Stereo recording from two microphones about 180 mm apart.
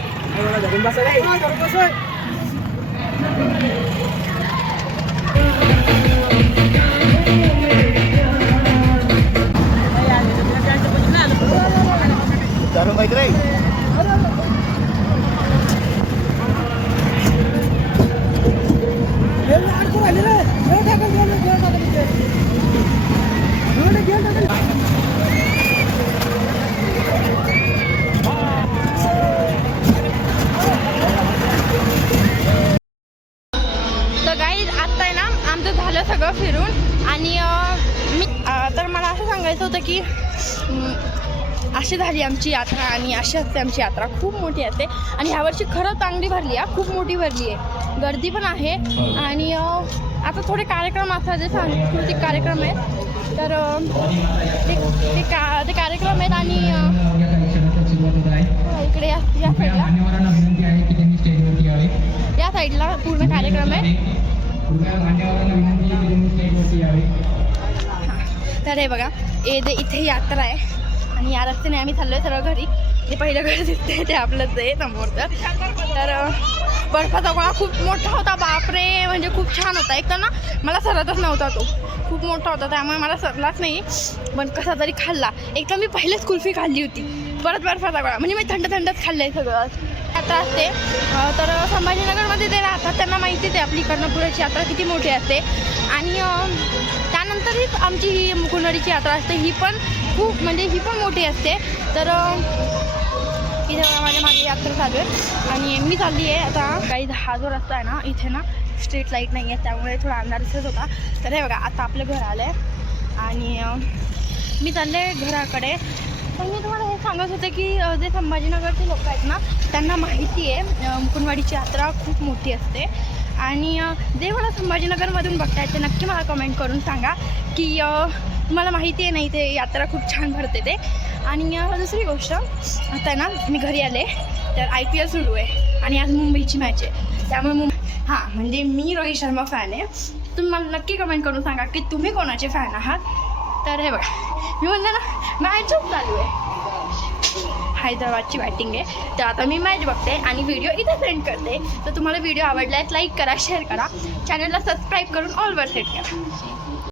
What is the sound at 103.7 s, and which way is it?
A woman's voice, 10° right (ahead or behind).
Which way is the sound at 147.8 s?
5° right (ahead or behind).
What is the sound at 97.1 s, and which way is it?
Music, centre (ahead or behind).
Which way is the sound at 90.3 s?
Centre (ahead or behind).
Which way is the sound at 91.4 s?
5° right (ahead or behind).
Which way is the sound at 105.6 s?
5° right (ahead or behind).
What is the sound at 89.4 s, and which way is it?
A woman's voice, 15° right (ahead or behind).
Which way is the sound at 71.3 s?
10° right (ahead or behind).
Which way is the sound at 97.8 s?
10° right (ahead or behind).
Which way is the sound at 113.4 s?
10° right (ahead or behind).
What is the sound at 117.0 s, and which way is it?
Speech, centre (ahead or behind).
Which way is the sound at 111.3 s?
Centre (ahead or behind).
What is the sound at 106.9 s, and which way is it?
Speech, 5° left (ahead or behind).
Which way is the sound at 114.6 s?
5° right (ahead or behind).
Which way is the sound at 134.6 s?
5° right (ahead or behind).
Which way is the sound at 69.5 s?
10° left (ahead or behind).